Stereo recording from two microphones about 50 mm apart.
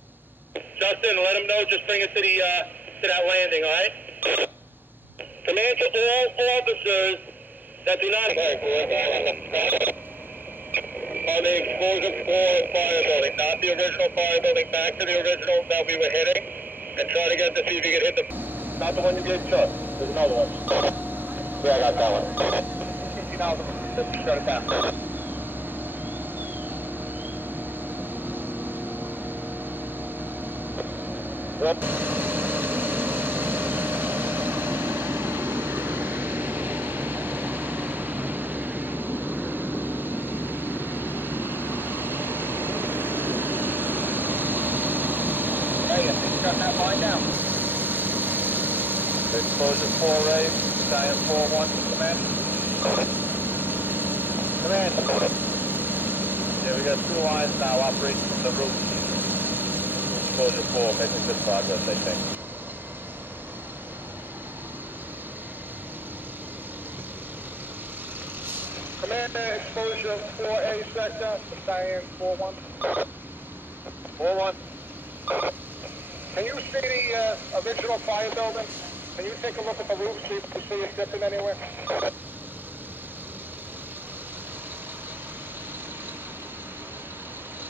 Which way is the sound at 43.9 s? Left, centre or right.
Right.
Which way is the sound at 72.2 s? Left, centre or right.
Right.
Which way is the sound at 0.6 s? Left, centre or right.
Right.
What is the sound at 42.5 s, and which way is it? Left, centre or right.
Vehicle, right.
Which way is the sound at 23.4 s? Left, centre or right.
Right.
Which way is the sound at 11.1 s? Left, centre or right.
Right.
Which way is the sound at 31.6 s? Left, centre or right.
Right.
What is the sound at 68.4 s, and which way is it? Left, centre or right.
Speech, right.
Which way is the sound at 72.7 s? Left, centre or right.
Right.